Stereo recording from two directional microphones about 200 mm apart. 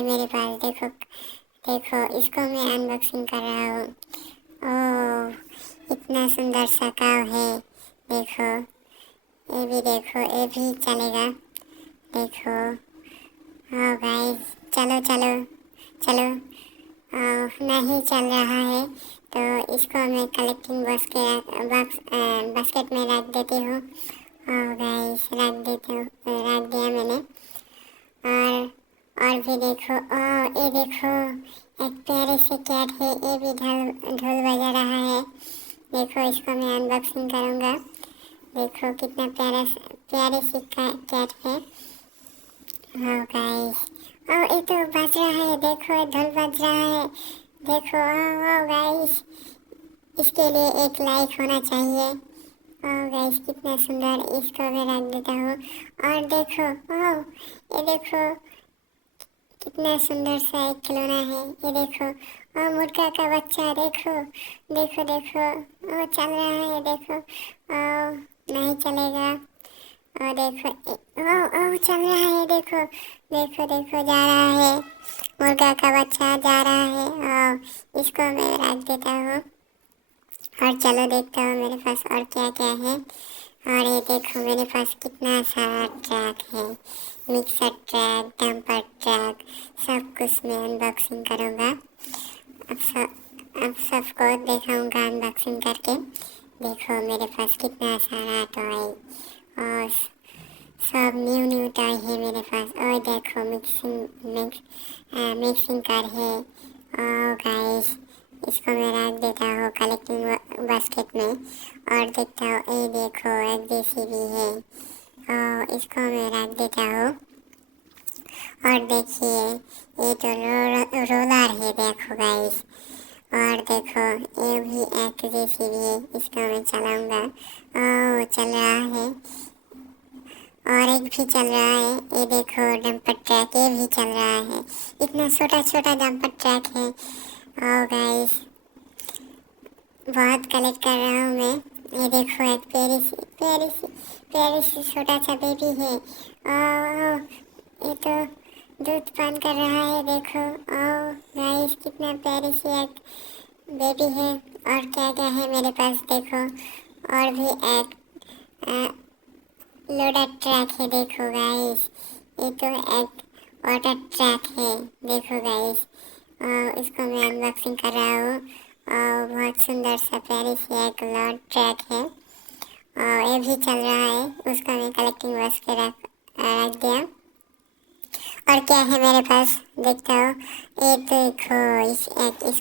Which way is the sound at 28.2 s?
30° right (ahead or behind).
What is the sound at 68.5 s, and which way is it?
Child singing, 35° right (ahead or behind).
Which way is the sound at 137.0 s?
45° right (ahead or behind).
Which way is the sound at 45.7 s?
35° right (ahead or behind).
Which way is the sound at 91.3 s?
40° right (ahead or behind).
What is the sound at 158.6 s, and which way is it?
Babbling, 25° right (ahead or behind).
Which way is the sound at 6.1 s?
40° right (ahead or behind).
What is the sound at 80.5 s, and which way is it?
Speech, 40° right (ahead or behind).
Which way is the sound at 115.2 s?
40° right (ahead or behind).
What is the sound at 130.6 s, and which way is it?
Speech, 45° right (ahead or behind).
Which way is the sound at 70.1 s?
30° right (ahead or behind).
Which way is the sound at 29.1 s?
30° right (ahead or behind).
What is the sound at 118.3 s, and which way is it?
A woman's voice, 40° right (ahead or behind).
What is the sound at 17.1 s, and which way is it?
Child singing, 30° right (ahead or behind).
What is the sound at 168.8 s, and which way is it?
Speech, 30° right (ahead or behind).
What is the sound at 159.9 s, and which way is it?
Speech, 30° right (ahead or behind).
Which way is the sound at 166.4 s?
30° right (ahead or behind).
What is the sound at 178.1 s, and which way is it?
A child's voice, 35° right (ahead or behind).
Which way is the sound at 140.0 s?
40° right (ahead or behind).